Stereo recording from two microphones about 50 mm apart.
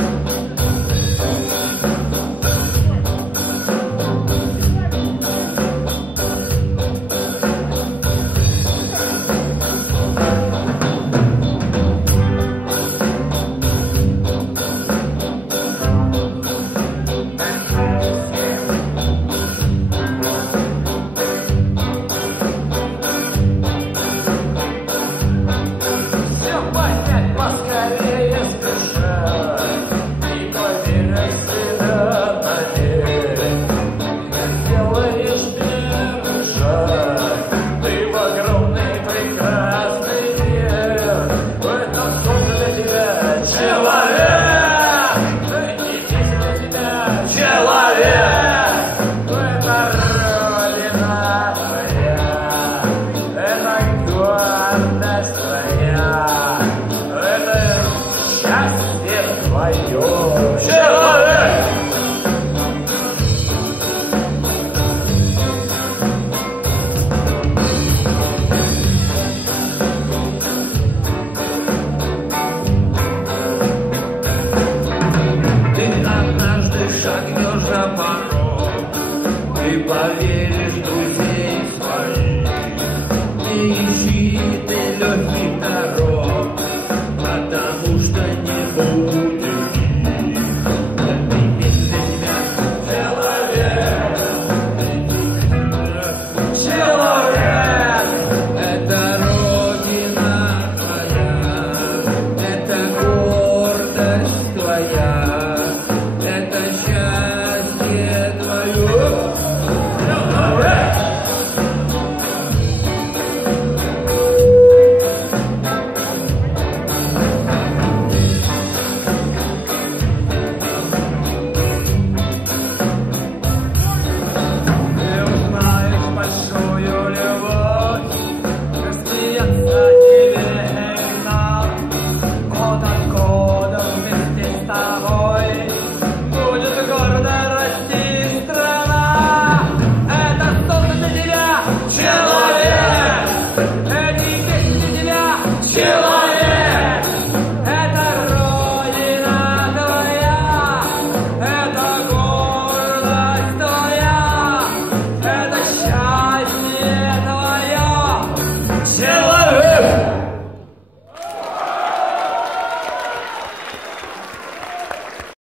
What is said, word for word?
Ты поверишь друзей своих, не ищи ты легких дорог, потому что не будешь их. Человек, человек, это родина твоя, это гордость твоя, это счастье твое. Человек, это родина твоя, это гордость твоя, это счастье твое. Человек!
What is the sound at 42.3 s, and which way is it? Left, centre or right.
Music, right.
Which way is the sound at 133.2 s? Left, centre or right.
Right.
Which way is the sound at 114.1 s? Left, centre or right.
Right.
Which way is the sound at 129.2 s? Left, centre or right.
Right.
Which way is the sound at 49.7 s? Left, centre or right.
Right.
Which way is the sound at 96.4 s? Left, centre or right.
Right.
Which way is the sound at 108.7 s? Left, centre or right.
Right.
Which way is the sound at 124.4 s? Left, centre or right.
Right.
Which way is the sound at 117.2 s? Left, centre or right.
Right.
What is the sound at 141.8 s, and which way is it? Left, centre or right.
Music, right.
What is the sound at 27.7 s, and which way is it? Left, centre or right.
Music, right.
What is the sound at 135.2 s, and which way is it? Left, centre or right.
Music, right.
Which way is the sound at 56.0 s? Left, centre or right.
Right.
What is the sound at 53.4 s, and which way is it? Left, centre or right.
Music, right.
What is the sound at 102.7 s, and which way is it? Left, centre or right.
Music, right.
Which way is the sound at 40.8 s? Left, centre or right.
Right.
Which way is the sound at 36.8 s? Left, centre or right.
Right.